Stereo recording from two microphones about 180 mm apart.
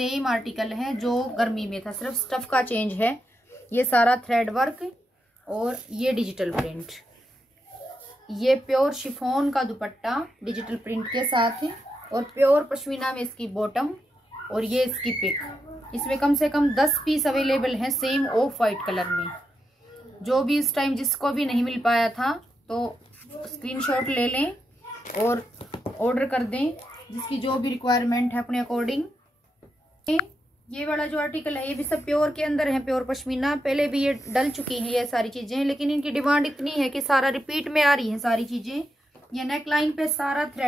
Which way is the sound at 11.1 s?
25° right (ahead or behind).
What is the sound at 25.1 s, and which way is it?
A child's voice, 45° left (ahead or behind).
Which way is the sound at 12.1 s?
15° right (ahead or behind).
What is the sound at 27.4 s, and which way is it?
Speech, 25° left (ahead or behind).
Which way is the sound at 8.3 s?
Centre (ahead or behind).